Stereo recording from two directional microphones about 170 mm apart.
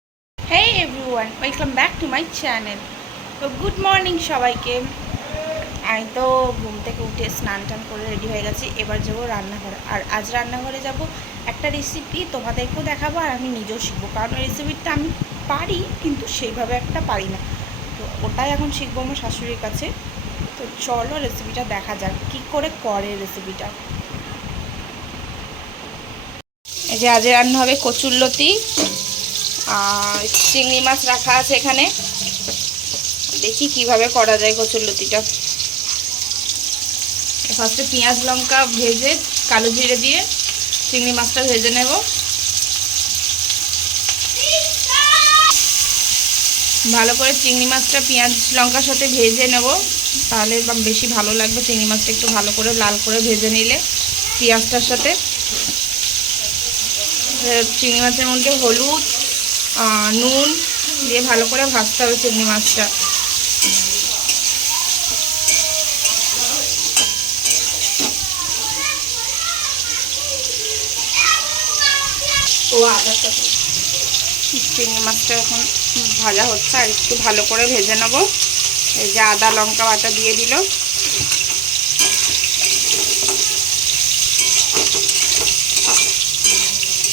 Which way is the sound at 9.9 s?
5° left (ahead or behind).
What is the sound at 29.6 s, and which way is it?
Stir, centre (ahead or behind).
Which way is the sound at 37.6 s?
15° right (ahead or behind).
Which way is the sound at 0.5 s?
5° left (ahead or behind).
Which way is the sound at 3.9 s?
5° left (ahead or behind).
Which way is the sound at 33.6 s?
5° right (ahead or behind).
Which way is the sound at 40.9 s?
5° right (ahead or behind).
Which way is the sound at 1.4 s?
5° left (ahead or behind).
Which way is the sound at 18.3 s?
5° left (ahead or behind).